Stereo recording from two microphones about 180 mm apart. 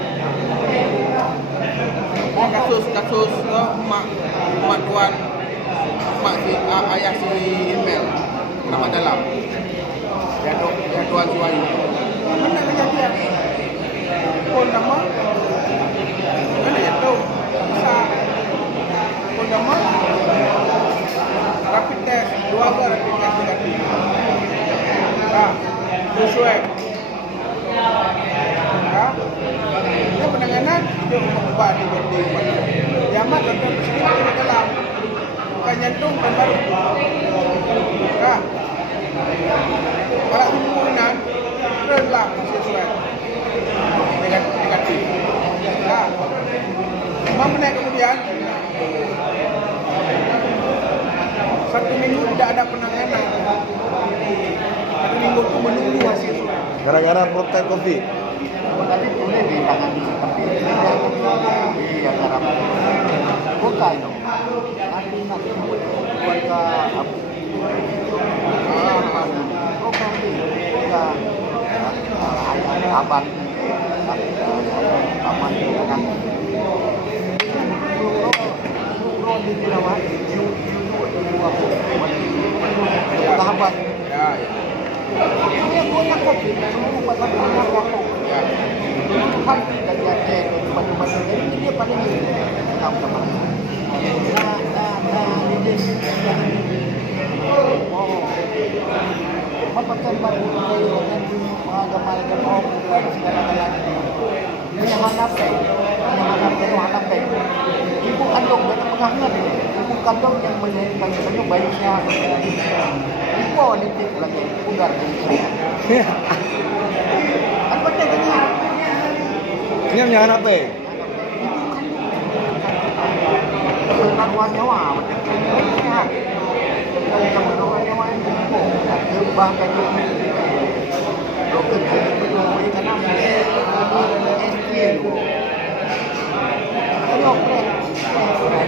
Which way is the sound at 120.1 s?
50° left (ahead or behind).